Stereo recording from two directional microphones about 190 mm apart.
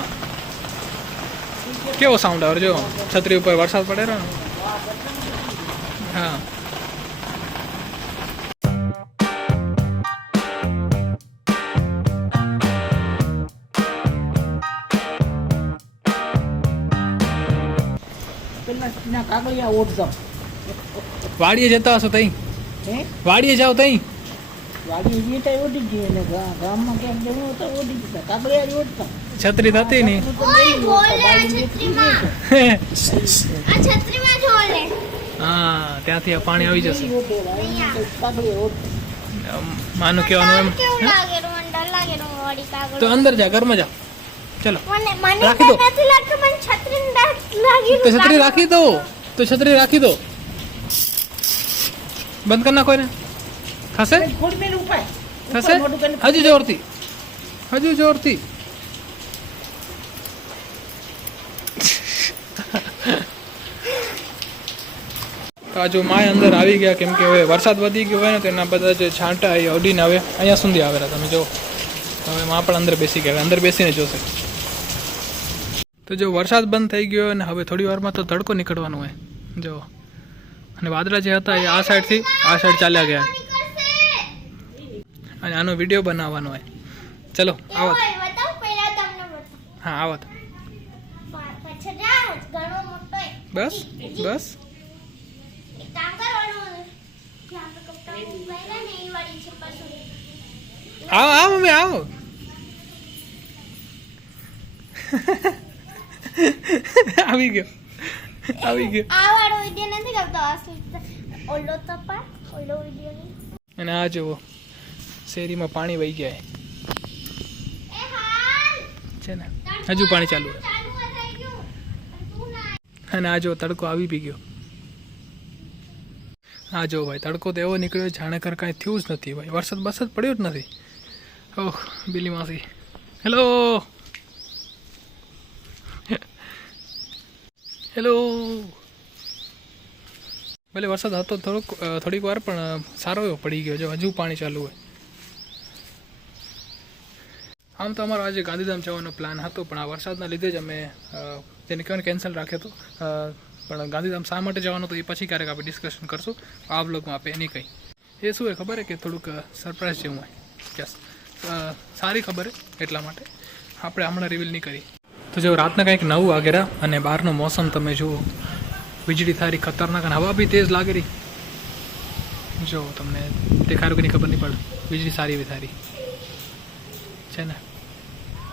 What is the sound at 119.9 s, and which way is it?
Speech, 5° right (ahead or behind).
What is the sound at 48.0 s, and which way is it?
Speech, 15° right (ahead or behind).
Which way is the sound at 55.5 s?
Centre (ahead or behind).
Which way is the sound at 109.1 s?
25° left (ahead or behind).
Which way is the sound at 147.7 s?
5° left (ahead or behind).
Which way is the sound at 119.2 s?
10° left (ahead or behind).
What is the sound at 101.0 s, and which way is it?
Speech, centre (ahead or behind).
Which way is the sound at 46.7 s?
5° left (ahead or behind).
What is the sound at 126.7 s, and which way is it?
Speech, centre (ahead or behind).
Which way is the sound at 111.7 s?
30° left (ahead or behind).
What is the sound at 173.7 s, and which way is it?
Speech, centre (ahead or behind).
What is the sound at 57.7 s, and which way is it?
Speech, 20° right (ahead or behind).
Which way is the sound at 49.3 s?
25° right (ahead or behind).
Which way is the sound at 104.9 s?
5° right (ahead or behind).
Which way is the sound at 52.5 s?
10° right (ahead or behind).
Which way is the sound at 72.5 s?
10° right (ahead or behind).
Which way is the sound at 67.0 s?
5° right (ahead or behind).